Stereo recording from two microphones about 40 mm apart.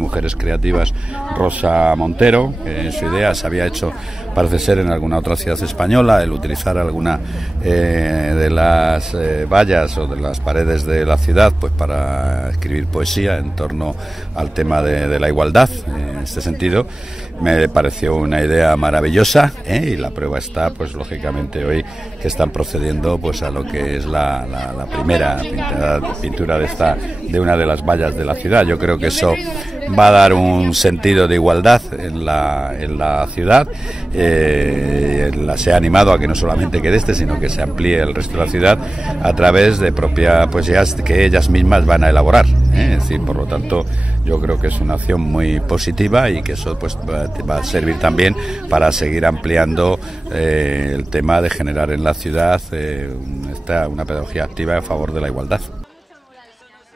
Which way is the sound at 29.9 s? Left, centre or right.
Centre.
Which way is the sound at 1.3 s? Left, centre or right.
Right.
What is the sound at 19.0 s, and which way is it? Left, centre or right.
Speech, centre.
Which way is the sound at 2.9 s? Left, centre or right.
Centre.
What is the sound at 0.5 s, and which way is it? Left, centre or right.
Speech, centre.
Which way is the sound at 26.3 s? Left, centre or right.
Right.